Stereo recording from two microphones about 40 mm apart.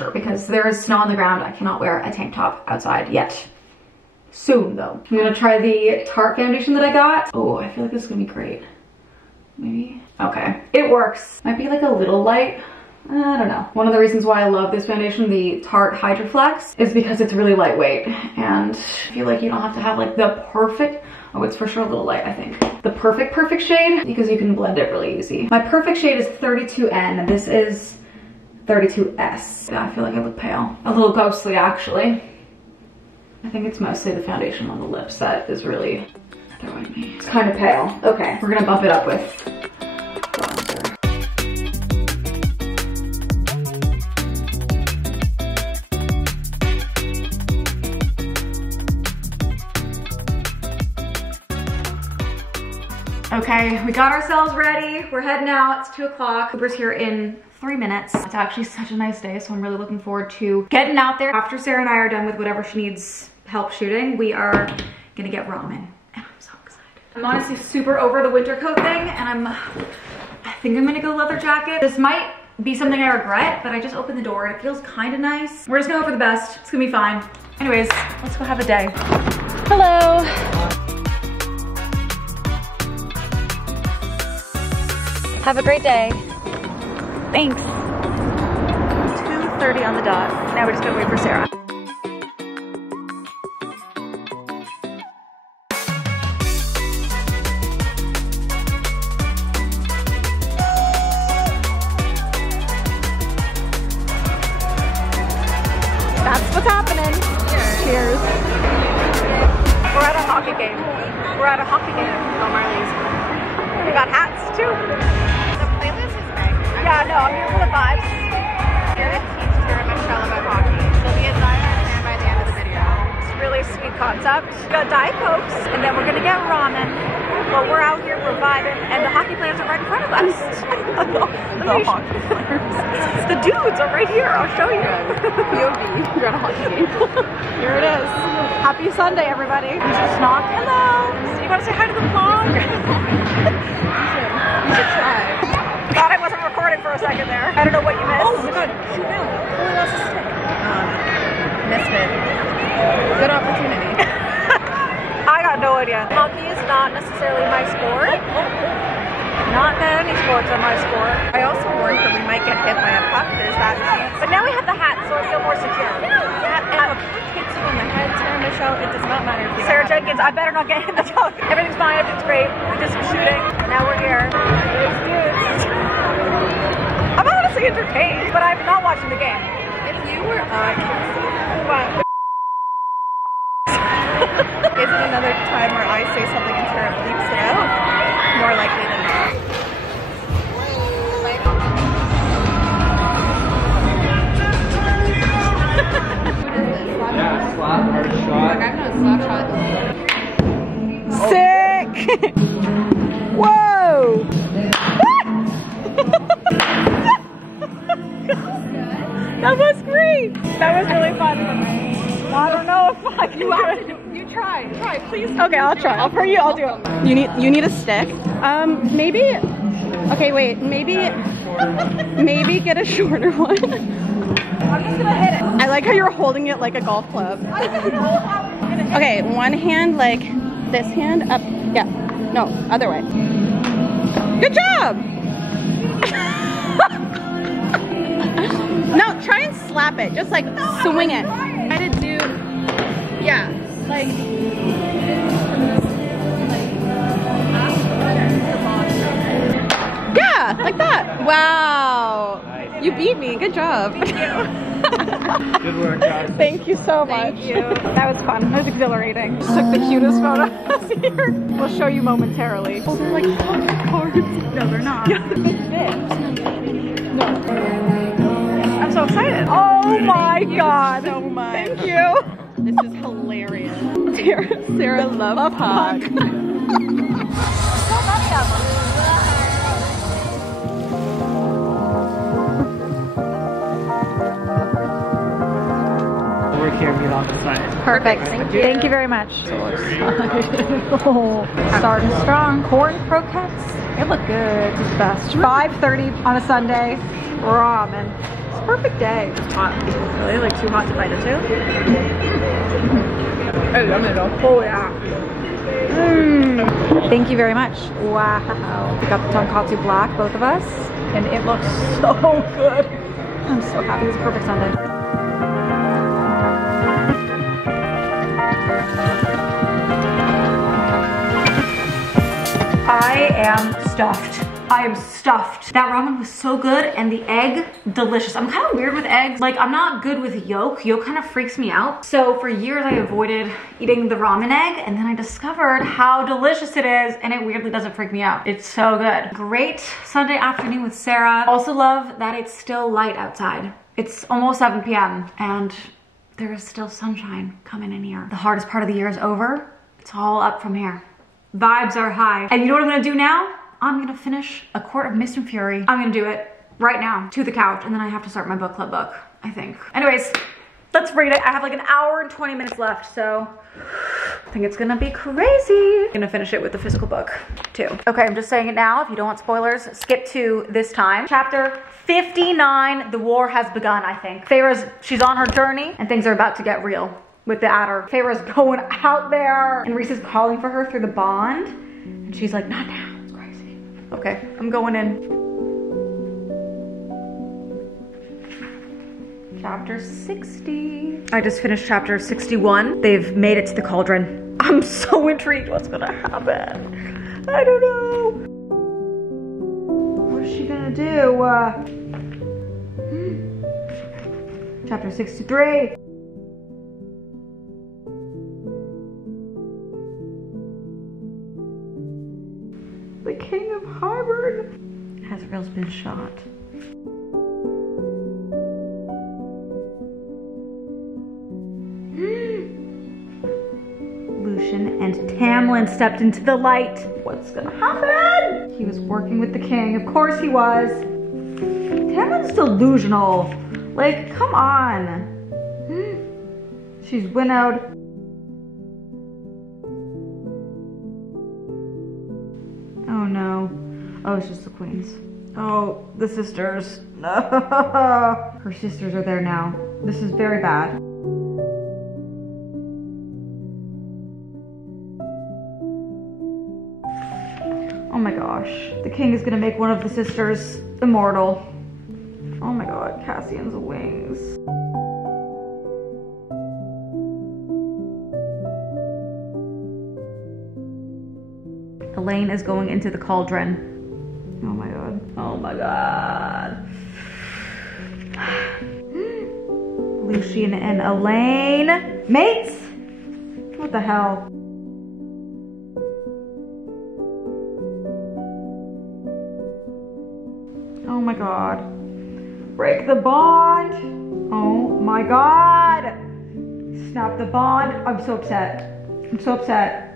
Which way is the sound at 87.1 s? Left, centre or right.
Right.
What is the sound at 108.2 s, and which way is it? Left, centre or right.
Music, right.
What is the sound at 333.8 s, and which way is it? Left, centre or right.
A woman's voice, right.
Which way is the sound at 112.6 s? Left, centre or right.
Right.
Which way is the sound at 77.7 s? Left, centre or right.
Centre.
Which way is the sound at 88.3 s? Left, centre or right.
Right.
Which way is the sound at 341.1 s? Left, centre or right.
Right.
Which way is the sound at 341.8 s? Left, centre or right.
Centre.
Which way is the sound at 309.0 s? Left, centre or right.
Right.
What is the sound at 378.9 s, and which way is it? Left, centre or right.
Speech, right.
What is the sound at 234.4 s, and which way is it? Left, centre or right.
Speech, centre.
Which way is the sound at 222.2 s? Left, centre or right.
Left.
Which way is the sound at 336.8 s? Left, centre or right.
Centre.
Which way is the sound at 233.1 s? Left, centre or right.
Left.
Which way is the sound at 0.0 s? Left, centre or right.
Left.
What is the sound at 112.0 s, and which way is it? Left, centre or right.
Speech, right.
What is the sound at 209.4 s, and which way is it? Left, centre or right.
Music, centre.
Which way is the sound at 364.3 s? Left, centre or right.
Right.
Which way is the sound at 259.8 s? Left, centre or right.
Centre.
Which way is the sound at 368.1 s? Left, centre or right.
Right.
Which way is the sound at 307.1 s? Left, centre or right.
Centre.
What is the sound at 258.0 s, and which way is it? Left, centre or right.
Speech, left.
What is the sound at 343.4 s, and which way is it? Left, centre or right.
A woman's voice, right.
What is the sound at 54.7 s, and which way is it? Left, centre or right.
A woman's voice, right.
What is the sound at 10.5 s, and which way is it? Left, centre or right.
Speech, left.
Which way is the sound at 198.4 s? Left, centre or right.
Right.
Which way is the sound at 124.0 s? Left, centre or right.
Left.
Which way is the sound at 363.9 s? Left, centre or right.
Right.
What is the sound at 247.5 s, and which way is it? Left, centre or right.
Music, right.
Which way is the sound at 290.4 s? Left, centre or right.
Right.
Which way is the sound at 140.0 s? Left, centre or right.
Right.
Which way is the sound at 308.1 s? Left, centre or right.
Centre.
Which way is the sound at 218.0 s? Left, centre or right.
Left.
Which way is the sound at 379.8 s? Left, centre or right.
Right.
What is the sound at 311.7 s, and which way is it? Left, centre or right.
Speech, right.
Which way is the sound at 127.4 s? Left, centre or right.
Right.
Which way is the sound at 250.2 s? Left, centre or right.
Centre.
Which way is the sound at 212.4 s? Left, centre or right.
Left.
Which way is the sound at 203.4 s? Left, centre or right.
Centre.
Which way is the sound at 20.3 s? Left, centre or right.
Left.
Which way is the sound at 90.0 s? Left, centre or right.
Right.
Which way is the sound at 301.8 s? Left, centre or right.
Left.